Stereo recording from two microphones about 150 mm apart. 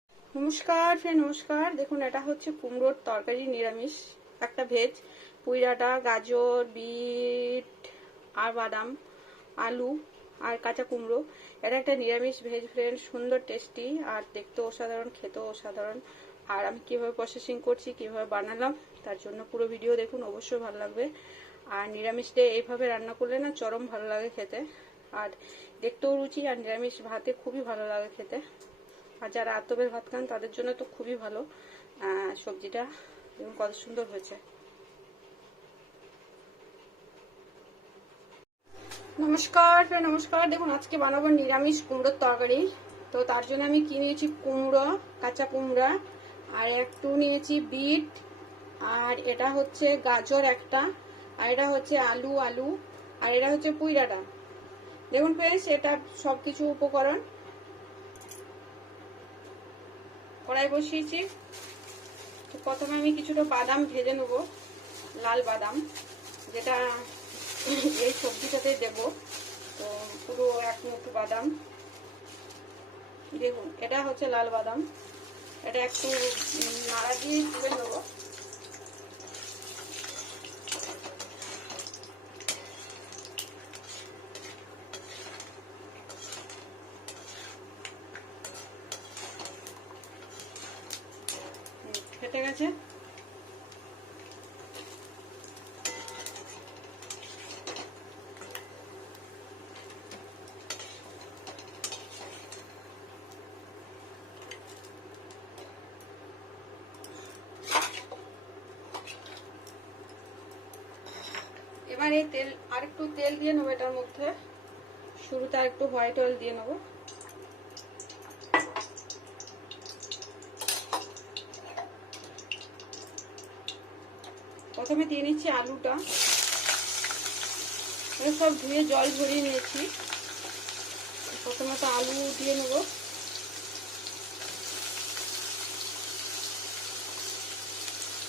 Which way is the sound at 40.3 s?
35° right (ahead or behind).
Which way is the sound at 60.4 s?
40° right (ahead or behind).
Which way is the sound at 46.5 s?
30° right (ahead or behind).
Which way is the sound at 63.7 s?
40° right (ahead or behind).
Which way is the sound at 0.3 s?
15° right (ahead or behind).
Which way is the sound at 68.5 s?
30° right (ahead or behind).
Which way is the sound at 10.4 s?
10° right (ahead or behind).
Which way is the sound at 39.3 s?
20° right (ahead or behind).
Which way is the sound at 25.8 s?
10° right (ahead or behind).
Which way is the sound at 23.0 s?
10° right (ahead or behind).